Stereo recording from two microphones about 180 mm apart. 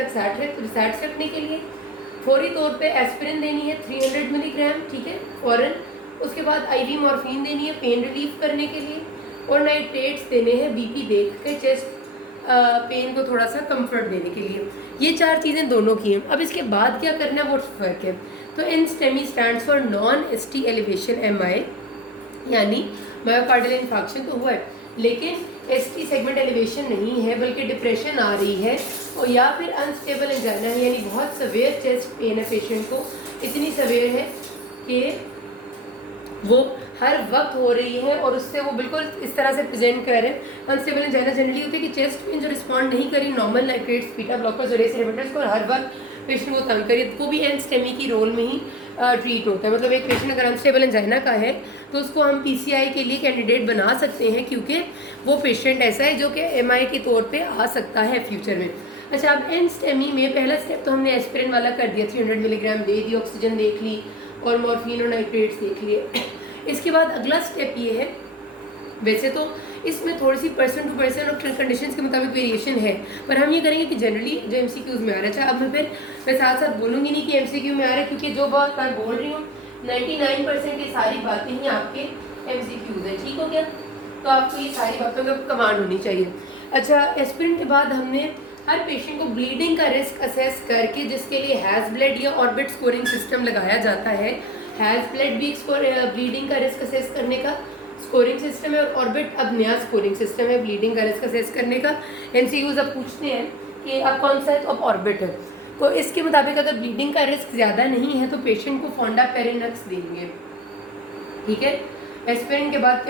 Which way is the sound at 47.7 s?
45° right (ahead or behind).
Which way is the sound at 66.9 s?
70° left (ahead or behind).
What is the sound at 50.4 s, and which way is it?
A woman's voice, 65° left (ahead or behind).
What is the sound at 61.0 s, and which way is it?
A woman's voice, 60° left (ahead or behind).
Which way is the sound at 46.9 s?
55° right (ahead or behind).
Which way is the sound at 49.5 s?
30° left (ahead or behind).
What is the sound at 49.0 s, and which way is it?
A woman's voice, 5° left (ahead or behind).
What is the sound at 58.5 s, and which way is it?
A woman's voice, 70° left (ahead or behind).